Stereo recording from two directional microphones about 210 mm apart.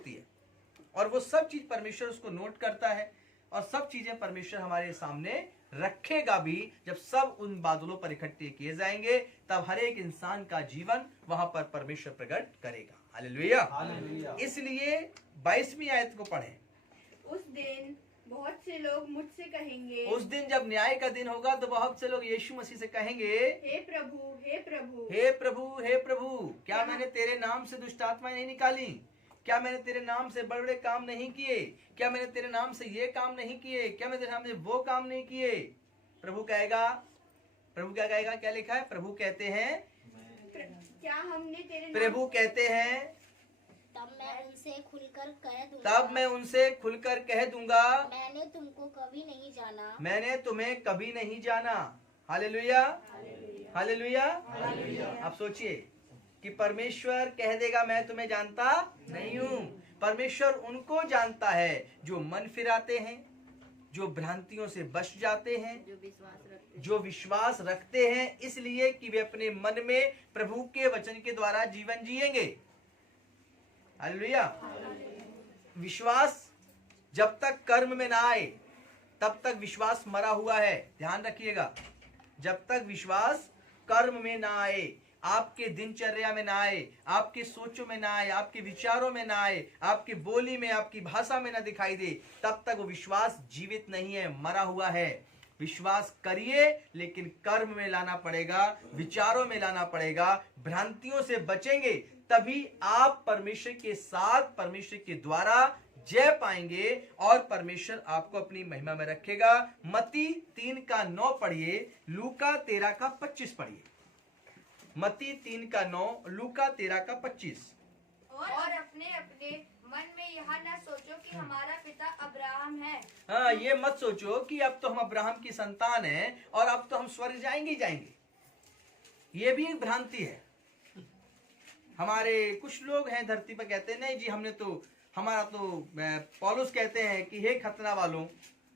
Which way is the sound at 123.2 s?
Centre (ahead or behind).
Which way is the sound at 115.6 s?
Centre (ahead or behind).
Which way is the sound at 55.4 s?
Centre (ahead or behind).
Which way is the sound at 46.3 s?
Centre (ahead or behind).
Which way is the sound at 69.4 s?
Centre (ahead or behind).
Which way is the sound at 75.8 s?
Centre (ahead or behind).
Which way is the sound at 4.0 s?
5° right (ahead or behind).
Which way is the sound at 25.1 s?
Centre (ahead or behind).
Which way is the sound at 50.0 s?
Centre (ahead or behind).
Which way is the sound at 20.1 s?
5° right (ahead or behind).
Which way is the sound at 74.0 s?
5° right (ahead or behind).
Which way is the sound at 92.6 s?
Centre (ahead or behind).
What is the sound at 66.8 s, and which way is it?
A man's voice, centre (ahead or behind).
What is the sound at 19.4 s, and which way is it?
A woman's voice, 40° left (ahead or behind).